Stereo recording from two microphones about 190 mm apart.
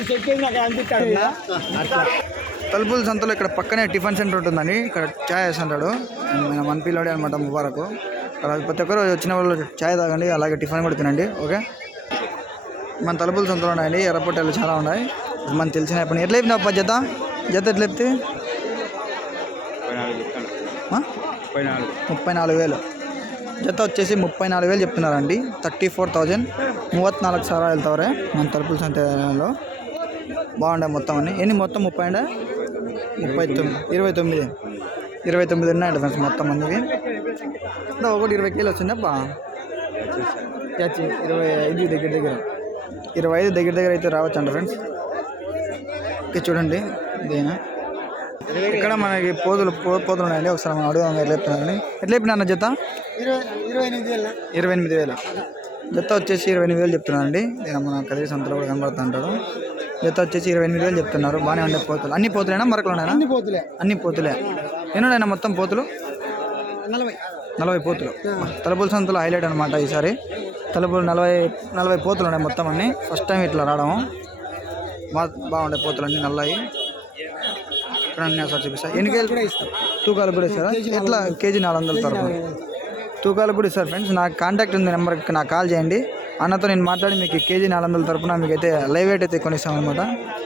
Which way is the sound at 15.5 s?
5° left (ahead or behind).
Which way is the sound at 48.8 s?
5° left (ahead or behind).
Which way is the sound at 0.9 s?
50° left (ahead or behind).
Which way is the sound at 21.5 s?
55° left (ahead or behind).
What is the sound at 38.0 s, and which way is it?
Speech, 25° right (ahead or behind).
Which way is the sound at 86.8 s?
15° right (ahead or behind).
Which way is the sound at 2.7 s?
Centre (ahead or behind).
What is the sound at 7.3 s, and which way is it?
A man's voice, 20° right (ahead or behind).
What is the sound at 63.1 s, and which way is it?
Speech, 40° left (ahead or behind).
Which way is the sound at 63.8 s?
5° right (ahead or behind).